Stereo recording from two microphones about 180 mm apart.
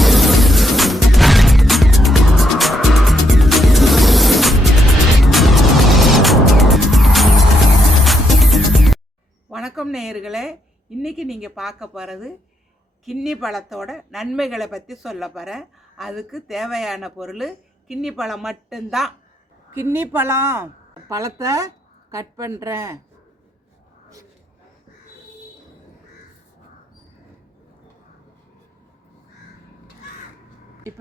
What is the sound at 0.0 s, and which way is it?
Music, centre (ahead or behind).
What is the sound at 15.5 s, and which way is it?
Speech, centre (ahead or behind).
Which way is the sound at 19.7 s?
15° right (ahead or behind).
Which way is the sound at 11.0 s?
Centre (ahead or behind).